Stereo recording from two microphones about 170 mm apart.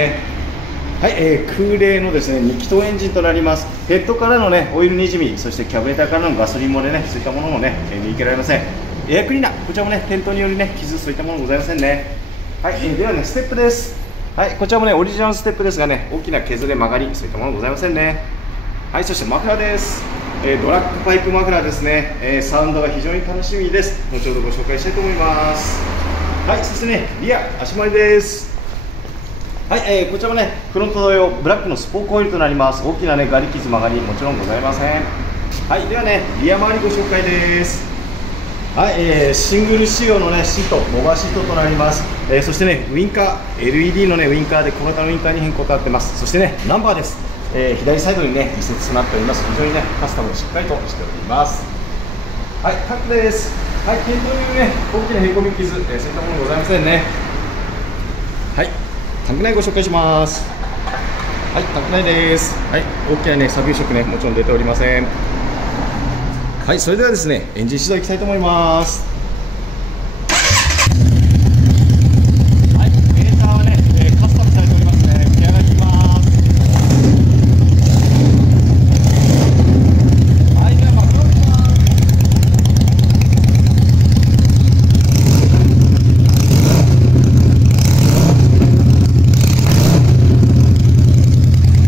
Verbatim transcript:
はい、えー、空冷のですねに気筒エンジンとなります。ヘッドからのねオイルにじみ、そしてキャブレターからのガソリン漏れね、そういったものもね、えー、見受けられません。エアクリーナー、こちらもね転倒によるね傷、そういったものございませんね。はい、えー、ではねステップです。はい、こちらもねオリジナルステップですがね、大きな削れ曲がり、そういったものございませんね。はい、そしてマフラーです。えー、ドラッグパイプマフラーですね、えー、サウンドが非常に楽しみです。後ほどご紹介したいと思います。はい、そしてねリア足回りです。はい、えー、こちらもねフロント同様ブラックのスポークオイルとなります。大きなねガリ傷曲がりもちろんございません。はい、ではねリア周りご紹介です。はい、えー、シングル仕様のねシート、モバシートとなります。えー、そしてねウインカー エルイーディー のねウインカーで小型のウインカーに変更となってます。そしてねナンバーです。えー、左サイドにね移設となっております。非常にねカスタムをしっかりとしております。はい、タックです。はい、転倒によるね大きなへこみ傷、えー、そういったものございませんね。はい、タンク内ご紹介します。はい、タンク内です。はい、大きなねサビ色ねもちろん出ておりません。はい、それではですねエンジン始動いきたいと思います。はい、メーターはね、えー、カスタムされておりますね。浮き上がります。はい、ではマフラーします。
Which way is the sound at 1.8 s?
50° left (ahead or behind).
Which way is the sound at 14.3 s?
35° left (ahead or behind).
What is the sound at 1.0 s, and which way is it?
Speech, 65° left (ahead or behind).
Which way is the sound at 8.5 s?
40° left (ahead or behind).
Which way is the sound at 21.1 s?
50° left (ahead or behind).